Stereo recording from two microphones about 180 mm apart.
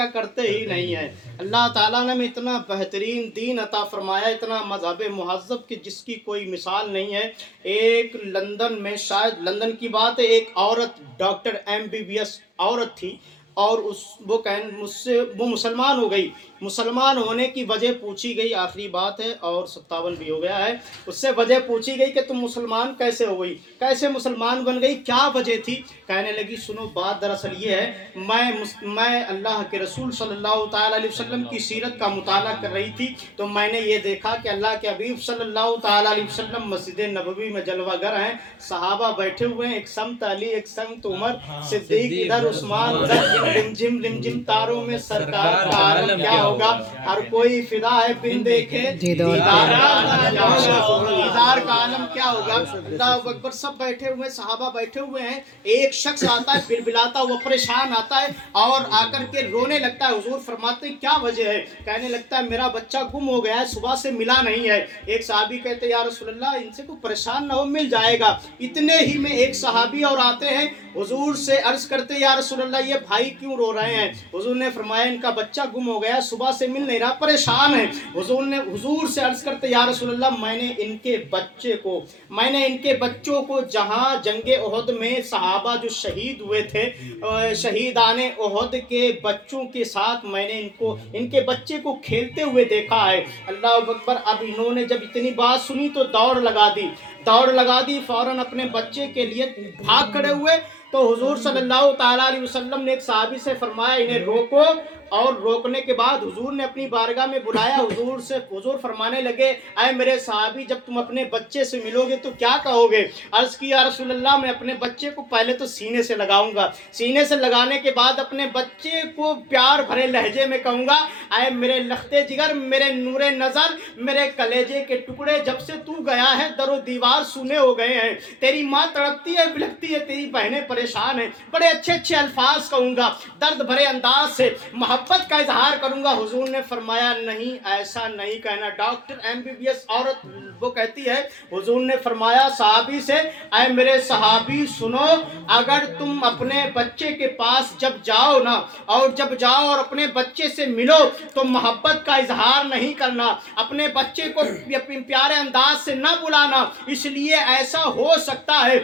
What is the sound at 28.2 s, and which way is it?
Speech, 10° right (ahead or behind).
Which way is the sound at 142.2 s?
10° right (ahead or behind).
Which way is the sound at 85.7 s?
5° right (ahead or behind).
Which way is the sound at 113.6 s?
10° right (ahead or behind).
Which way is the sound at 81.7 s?
5° left (ahead or behind).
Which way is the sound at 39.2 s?
10° right (ahead or behind).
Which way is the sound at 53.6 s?
15° right (ahead or behind).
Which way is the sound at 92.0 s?
5° right (ahead or behind).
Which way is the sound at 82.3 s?
5° right (ahead or behind).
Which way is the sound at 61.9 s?
15° right (ahead or behind).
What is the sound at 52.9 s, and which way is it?
Speech, 65° left (ahead or behind).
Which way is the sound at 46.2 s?
10° right (ahead or behind).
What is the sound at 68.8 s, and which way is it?
Speech, 15° right (ahead or behind).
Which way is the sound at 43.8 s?
10° right (ahead or behind).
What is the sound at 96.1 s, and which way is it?
Speech, 5° right (ahead or behind).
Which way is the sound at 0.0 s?
Centre (ahead or behind).